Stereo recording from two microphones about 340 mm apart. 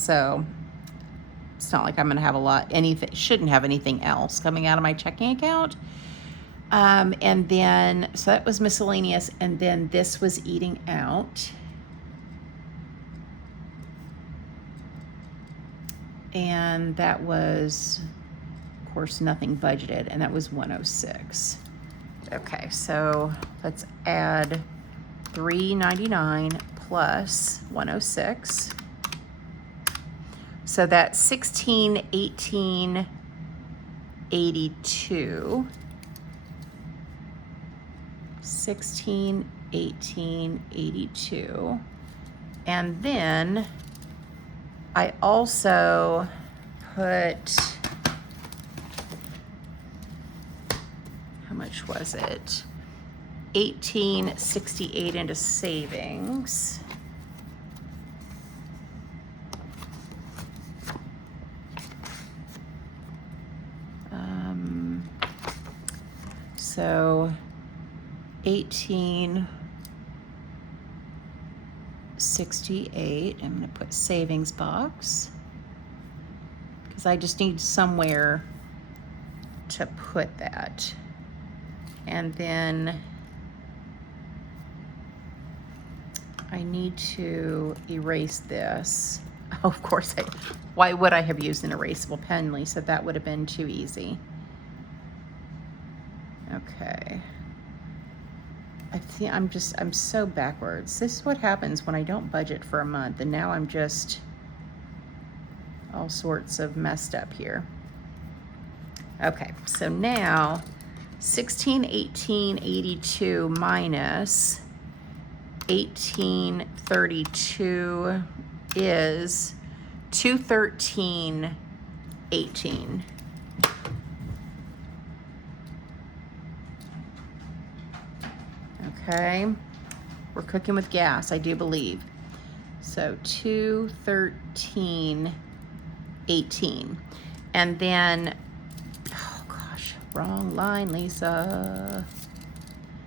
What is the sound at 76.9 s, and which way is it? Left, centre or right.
A woman's voice, centre.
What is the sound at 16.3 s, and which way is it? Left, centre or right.
Speech, right.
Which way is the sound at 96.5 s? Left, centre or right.
Centre.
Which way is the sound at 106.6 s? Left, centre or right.
Centre.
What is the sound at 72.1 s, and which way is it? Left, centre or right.
A woman's voice, centre.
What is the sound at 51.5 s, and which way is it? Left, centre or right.
A woman's voice, centre.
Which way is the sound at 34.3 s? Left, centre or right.
Centre.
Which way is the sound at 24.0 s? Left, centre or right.
Centre.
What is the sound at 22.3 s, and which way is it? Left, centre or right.
Speech, centre.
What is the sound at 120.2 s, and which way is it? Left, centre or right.
A woman's voice, centre.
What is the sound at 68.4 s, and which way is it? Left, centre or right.
Speech, centre.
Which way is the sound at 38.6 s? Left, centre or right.
Centre.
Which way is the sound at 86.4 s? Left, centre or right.
Centre.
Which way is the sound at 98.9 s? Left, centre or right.
Centre.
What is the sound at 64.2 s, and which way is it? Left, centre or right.
Vehicle, centre.